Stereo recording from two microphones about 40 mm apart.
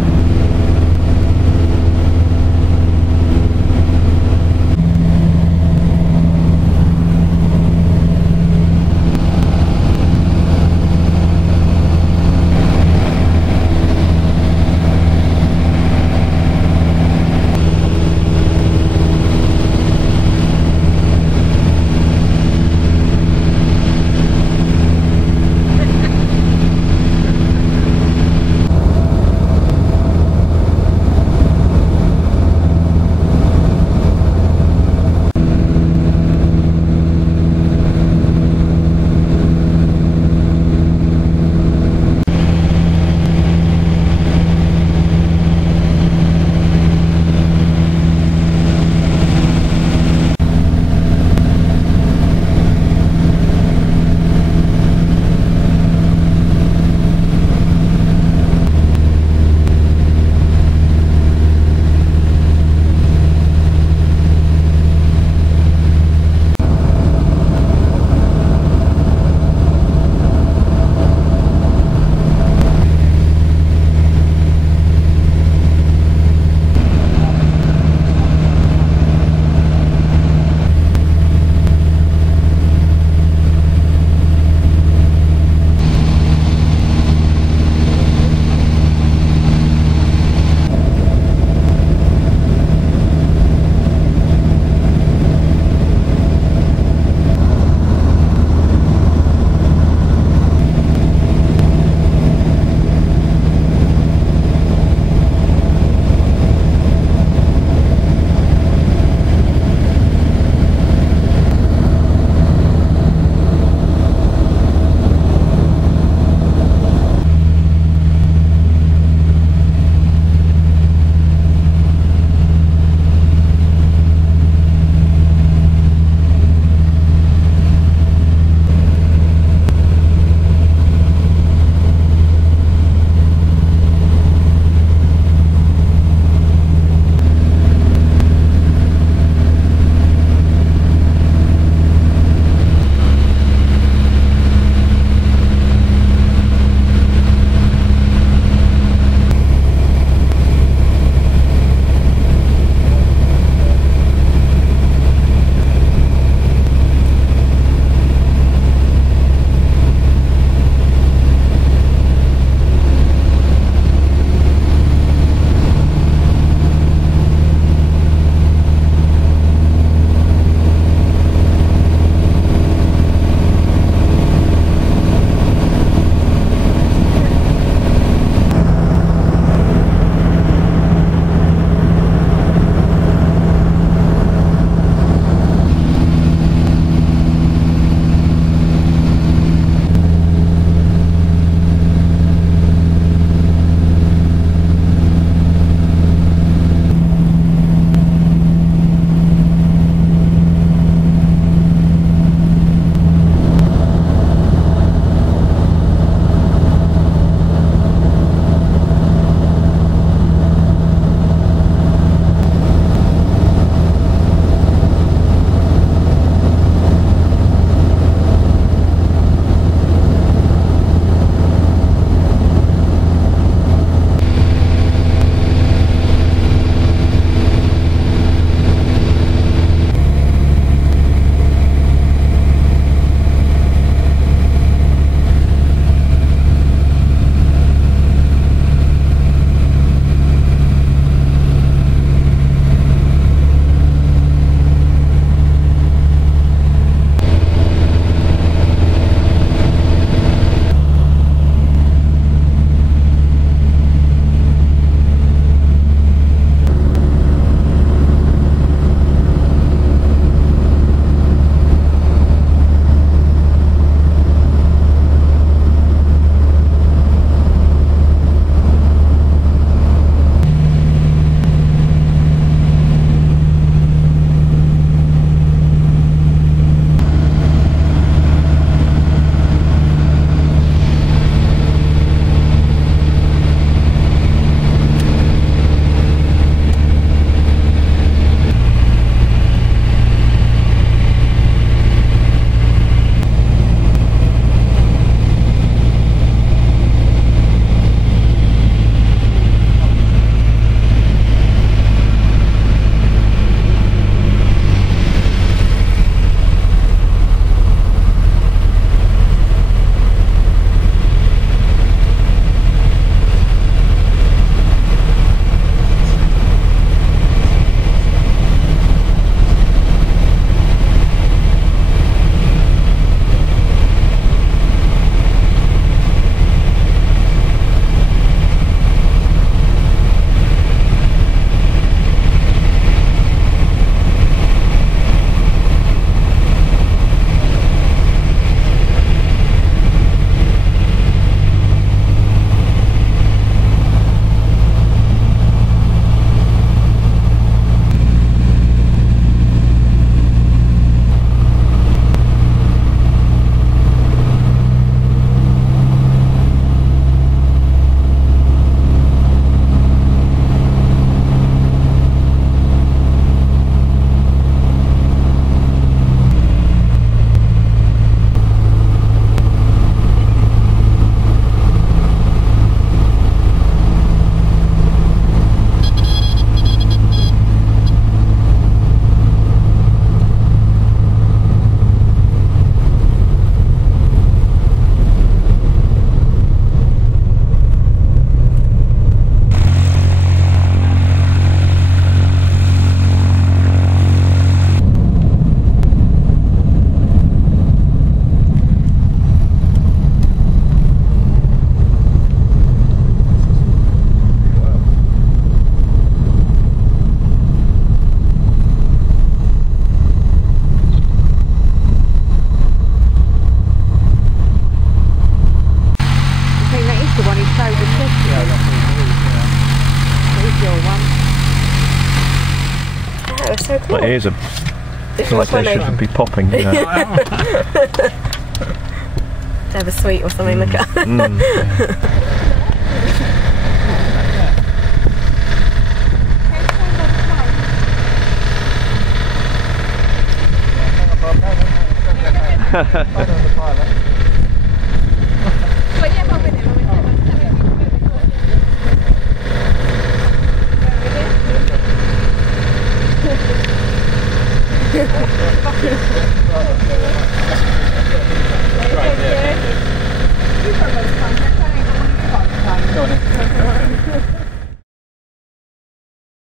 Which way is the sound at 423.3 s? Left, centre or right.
Right.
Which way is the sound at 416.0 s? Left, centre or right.
Centre.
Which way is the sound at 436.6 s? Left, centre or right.
Centre.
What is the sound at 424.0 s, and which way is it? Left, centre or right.
Speech, right.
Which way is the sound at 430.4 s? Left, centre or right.
Right.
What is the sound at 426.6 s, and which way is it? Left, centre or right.
Speech, right.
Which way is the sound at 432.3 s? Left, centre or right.
Centre.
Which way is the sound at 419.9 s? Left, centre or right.
Centre.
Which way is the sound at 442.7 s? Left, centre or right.
Right.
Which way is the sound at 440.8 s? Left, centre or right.
Centre.